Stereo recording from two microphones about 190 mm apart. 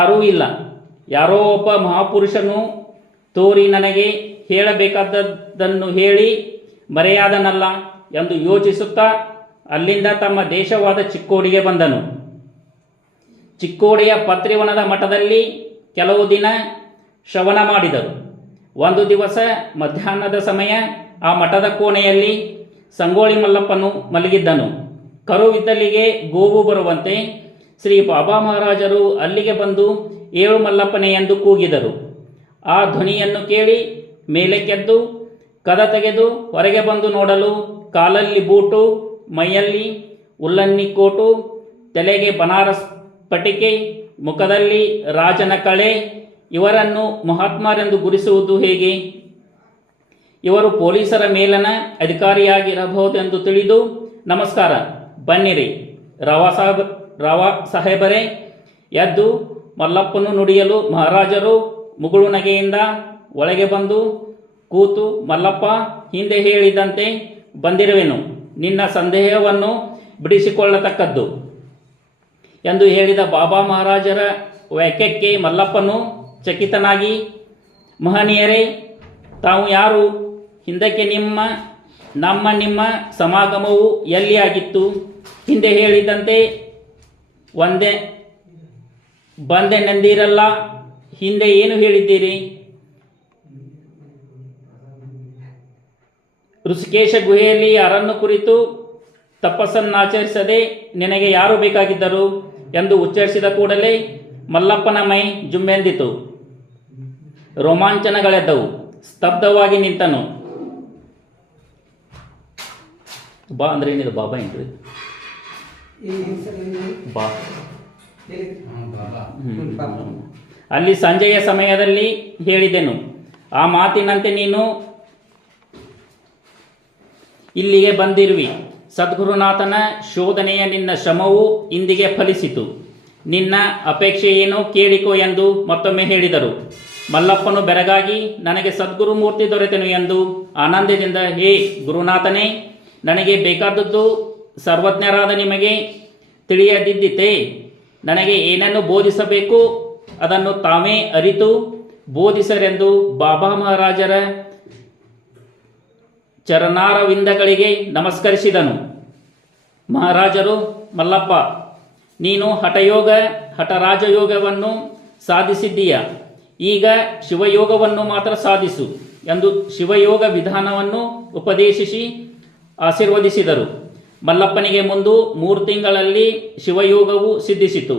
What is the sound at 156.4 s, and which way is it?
A man's voice, 25° left (ahead or behind).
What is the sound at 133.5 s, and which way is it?
A man's voice, 20° left (ahead or behind).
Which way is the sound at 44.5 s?
25° left (ahead or behind).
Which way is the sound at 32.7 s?
25° left (ahead or behind).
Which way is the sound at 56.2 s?
25° left (ahead or behind).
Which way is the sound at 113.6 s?
25° left (ahead or behind).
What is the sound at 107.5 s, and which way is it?
Speech, 25° left (ahead or behind).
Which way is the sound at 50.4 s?
25° left (ahead or behind).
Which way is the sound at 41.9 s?
25° left (ahead or behind).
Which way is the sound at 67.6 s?
20° left (ahead or behind).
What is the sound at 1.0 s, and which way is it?
A man's voice, 25° left (ahead or behind).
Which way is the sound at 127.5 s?
20° left (ahead or behind).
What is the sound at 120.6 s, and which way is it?
Speech, 25° left (ahead or behind).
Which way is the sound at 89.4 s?
25° left (ahead or behind).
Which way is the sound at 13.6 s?
20° left (ahead or behind).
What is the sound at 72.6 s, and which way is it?
Speech, 25° left (ahead or behind).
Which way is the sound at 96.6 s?
25° left (ahead or behind).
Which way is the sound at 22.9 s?
25° left (ahead or behind).